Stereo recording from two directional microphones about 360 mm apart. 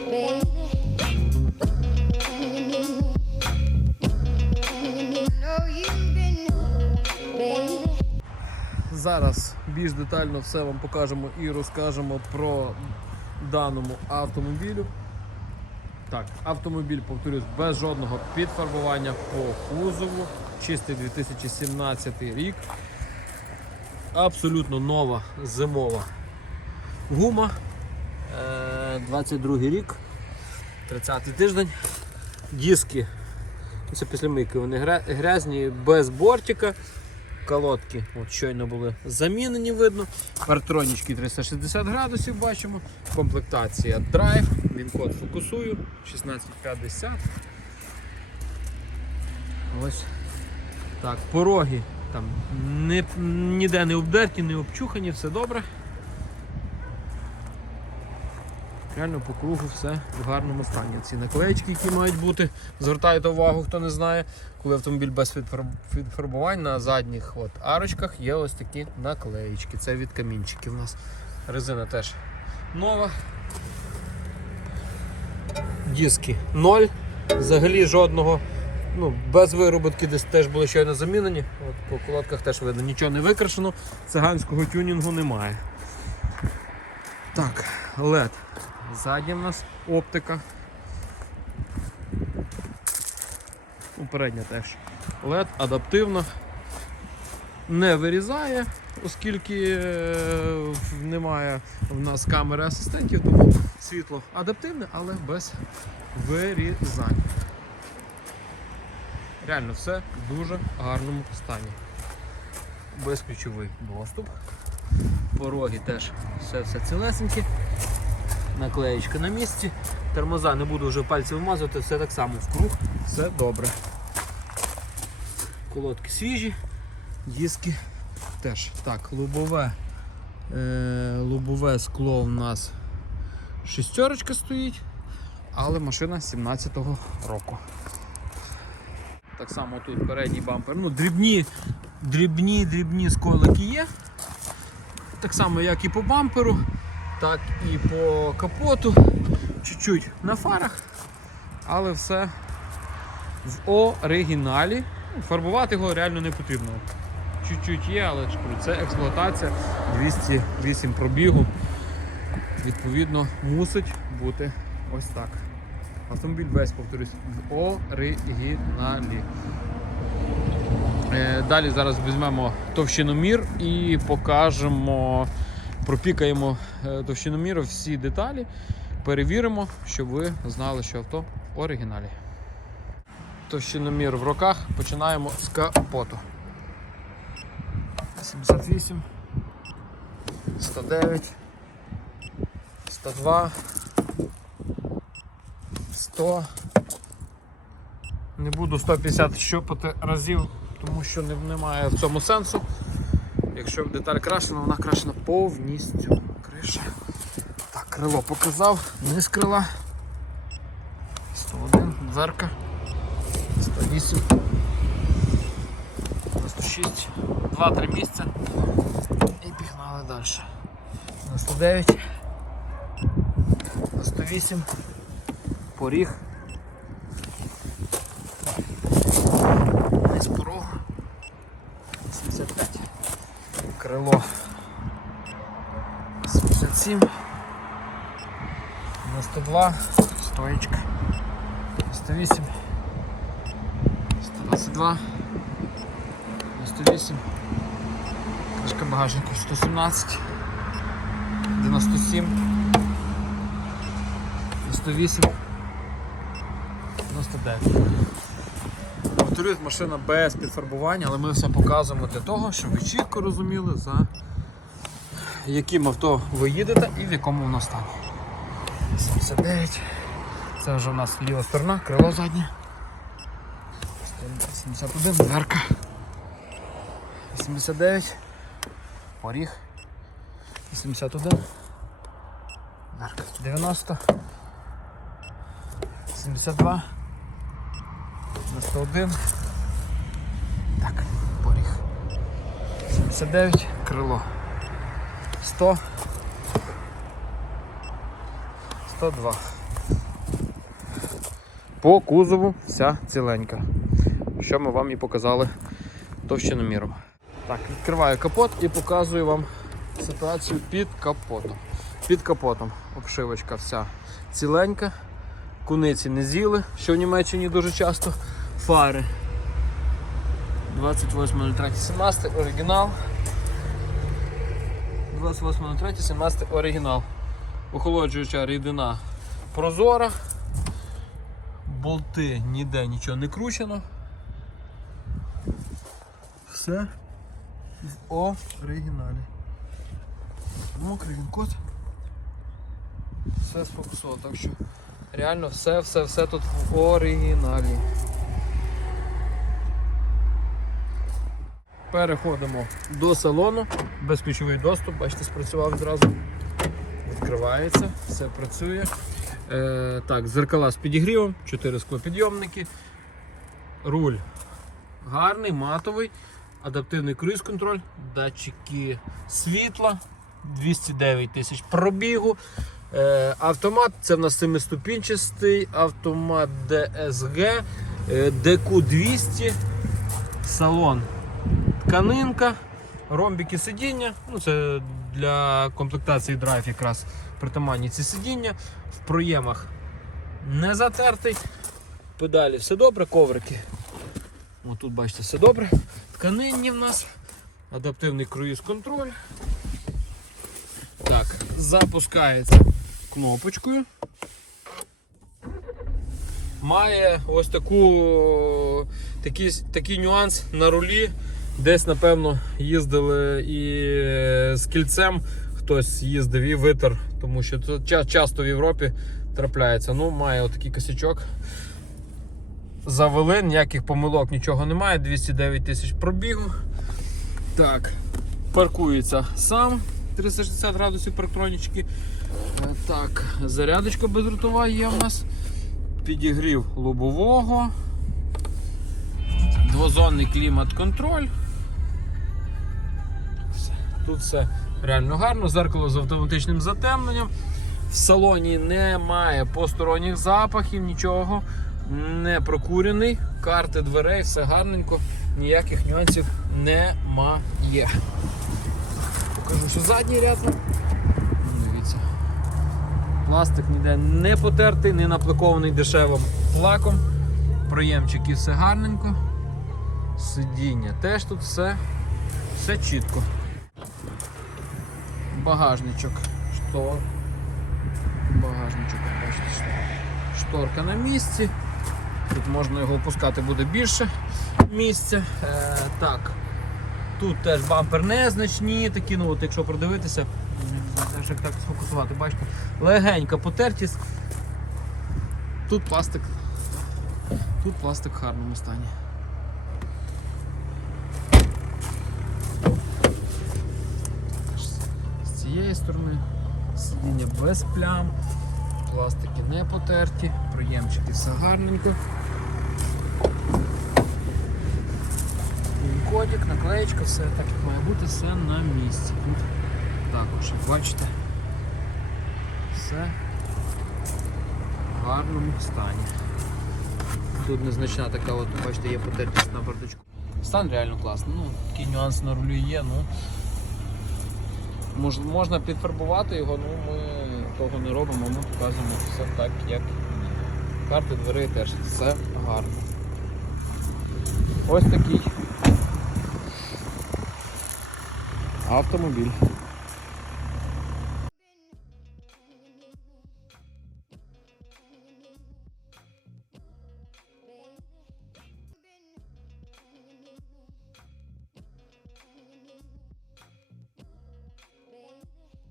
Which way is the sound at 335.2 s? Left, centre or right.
Centre.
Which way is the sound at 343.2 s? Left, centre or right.
Centre.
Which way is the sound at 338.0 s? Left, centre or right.
Centre.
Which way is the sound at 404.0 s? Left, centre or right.
Centre.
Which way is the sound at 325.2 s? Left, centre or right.
Centre.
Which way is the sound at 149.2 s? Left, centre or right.
Centre.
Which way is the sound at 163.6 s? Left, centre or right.
Centre.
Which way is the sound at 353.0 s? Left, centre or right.
Centre.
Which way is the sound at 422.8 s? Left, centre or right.
Centre.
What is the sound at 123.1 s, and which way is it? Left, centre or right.
Walk, centre.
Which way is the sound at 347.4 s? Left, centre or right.
Centre.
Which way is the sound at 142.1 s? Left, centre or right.
Centre.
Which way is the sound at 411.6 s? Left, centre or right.
Centre.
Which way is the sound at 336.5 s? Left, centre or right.
Centre.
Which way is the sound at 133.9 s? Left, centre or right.
Centre.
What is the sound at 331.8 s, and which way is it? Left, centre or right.
Speech, centre.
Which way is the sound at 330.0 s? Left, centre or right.
Centre.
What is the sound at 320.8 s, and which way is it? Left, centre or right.
Speech, centre.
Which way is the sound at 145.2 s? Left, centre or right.
Centre.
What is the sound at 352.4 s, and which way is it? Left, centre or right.
Speech, right.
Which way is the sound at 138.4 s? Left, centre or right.
Centre.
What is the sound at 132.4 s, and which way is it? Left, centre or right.
Speech, centre.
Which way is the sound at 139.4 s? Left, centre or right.
Centre.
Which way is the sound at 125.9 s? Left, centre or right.
Centre.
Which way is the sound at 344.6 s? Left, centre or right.
Centre.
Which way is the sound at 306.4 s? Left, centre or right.
Centre.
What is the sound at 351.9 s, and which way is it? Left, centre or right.
Speech, centre.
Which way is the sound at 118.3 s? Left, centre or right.
Centre.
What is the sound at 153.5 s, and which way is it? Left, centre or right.
Speech, centre.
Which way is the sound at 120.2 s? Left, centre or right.
Centre.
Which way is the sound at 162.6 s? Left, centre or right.
Right.